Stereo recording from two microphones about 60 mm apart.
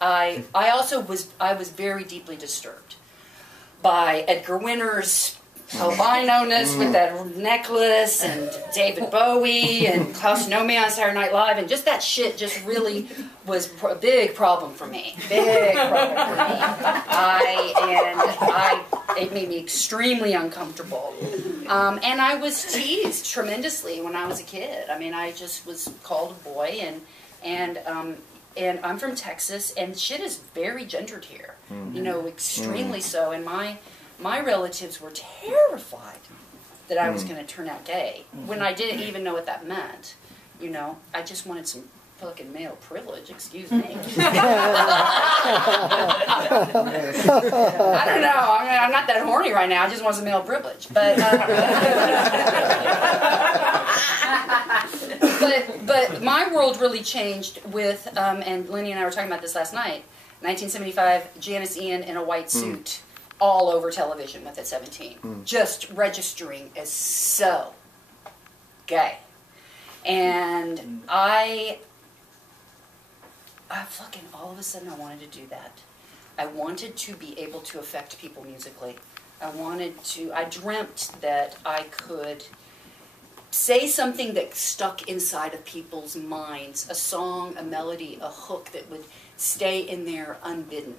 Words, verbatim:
I, I also was, I was very deeply disturbed by Edgar Winter's albino-ness with that necklace, and David Bowie and Klaus Nomi on Saturday Night Live, and just that shit just really was a big problem for me. Big problem for me. I, and I, it made me extremely uncomfortable. Um, and I was teased tremendously when I was a kid. I mean, I just was called a boy, and, and, um, and I'm from Texas, and shit is very gendered here. Mm-hmm. You know, extremely mm-hmm. so. And my... My relatives were terrified that I was mm. going to turn out gay, mm-hmm. when I didn't even know what that meant. You know, I just wanted some fucking male privilege, excuse me. I don't know, I mean, I'm not that horny right now, I just want some male privilege. But, uh, but, but my world really changed with, um, and Lenny and I were talking about this last night, nineteen seventy-five, Janis Ian in a white suit. Mm. all over television with at seventeen, mm. just registering as so gay. And mm. I, I fucking, all of a sudden I wanted to do that. I wanted to be able to affect people musically. I wanted to, I dreamt that I could say something that stuck inside of people's minds, a song, a melody, a hook that would stay in there unbidden.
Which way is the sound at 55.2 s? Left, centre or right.
Right.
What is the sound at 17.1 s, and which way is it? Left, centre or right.
Speech, centre.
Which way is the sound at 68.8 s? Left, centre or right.
Centre.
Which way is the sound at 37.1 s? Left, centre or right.
Centre.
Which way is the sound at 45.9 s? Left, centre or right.
Centre.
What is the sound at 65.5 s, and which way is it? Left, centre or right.
A woman's voice, centre.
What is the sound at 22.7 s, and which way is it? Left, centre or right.
A woman's voice, centre.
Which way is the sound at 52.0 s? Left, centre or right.
Left.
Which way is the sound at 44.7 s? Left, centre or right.
Centre.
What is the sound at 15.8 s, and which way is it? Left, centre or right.
Speech, left.